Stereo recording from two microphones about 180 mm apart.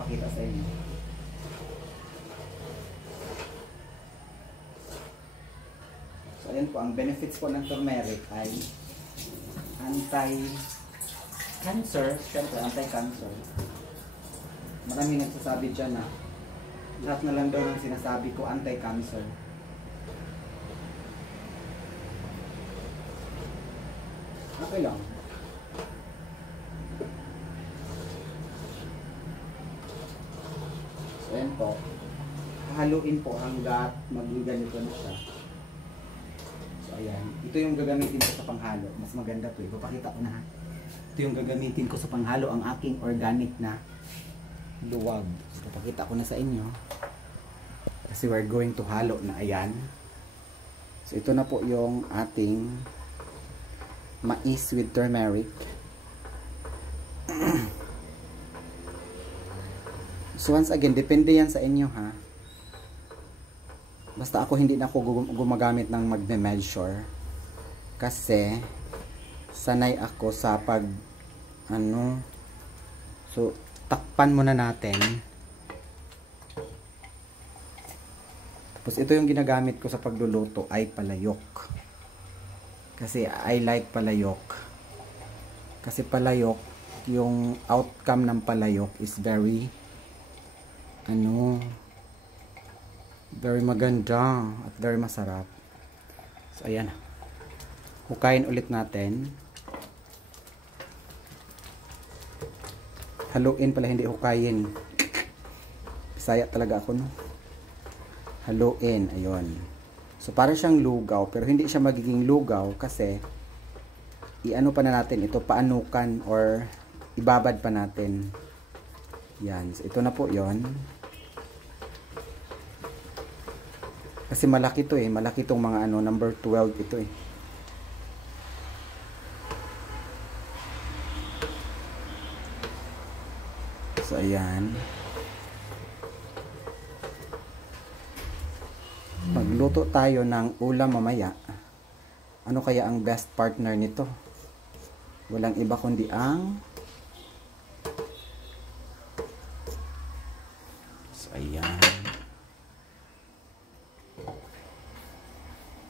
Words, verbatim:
Pakita sa inyo. So ayan po, ang benefits po ng turmeric ay anti-cancer, syempre anti-cancer. Maraming nagsasabi dyan na lahat na lang daw ng sinasabi ko anti-cancer. Okay lang. So ayan po, haluin po hanggat maging ganito na siya. So ayan, ito yung gagamitin ko sa panghalo. Mas maganda to, ipapakita ko na ha. Ito yung gagamitin ko sa panghalo, ang aking organic na luwag. So ipapakita ko na sa inyo. Kasi we're going to halo na, ayan. So ito na po yung ating mais with turmeric. So once again, depende yan sa inyo ha. Basta ako hindi na ako gumagamit ng magme-measure. Kasi sanay ako sa pag ano. So takpan muna natin. Tapos ito yung ginagamit ko sa pagluluto ay palayok. Kasi I like palayok. Kasi palayok, yung outcome ng palayok is very ano, very maganda at very masarap. So ayan. Hukayin ulit natin. Haluin pala, hindi hukayin. Bisaya talaga ako no. Haluin, ayun. So para siyang lugaw, pero hindi siya magiging lugaw kasi i-ano pa na natin ito, paanukan or ibabad pa natin. Yan, so ito na po yon. Kasi malaki to eh, malaki tong mga ano, number twelve ito eh. So ayan. Magluto tayo ng ulam mamaya. Ano kaya ang best partner nito? Walang iba kundi ang so ayan.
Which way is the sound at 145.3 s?
20° right (ahead or behind).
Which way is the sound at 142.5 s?
15° right (ahead or behind).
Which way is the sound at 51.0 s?
15° right (ahead or behind).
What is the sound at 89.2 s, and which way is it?
Speech, 25° right (ahead or behind).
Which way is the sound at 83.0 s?
15° right (ahead or behind).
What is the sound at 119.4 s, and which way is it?
Speech, 15° right (ahead or behind).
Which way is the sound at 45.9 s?
30° right (ahead or behind).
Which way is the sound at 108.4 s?
20° right (ahead or behind).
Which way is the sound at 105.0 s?
15° right (ahead or behind).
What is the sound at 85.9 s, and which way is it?
Speech, 15° right (ahead or behind).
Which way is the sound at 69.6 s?
20° right (ahead or behind).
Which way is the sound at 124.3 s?
15° right (ahead or behind).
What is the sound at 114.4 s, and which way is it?
Speech, 15° right (ahead or behind).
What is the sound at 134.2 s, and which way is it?
Speech, 15° right (ahead or behind).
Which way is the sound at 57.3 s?
15° right (ahead or behind).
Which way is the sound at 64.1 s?
20° right (ahead or behind).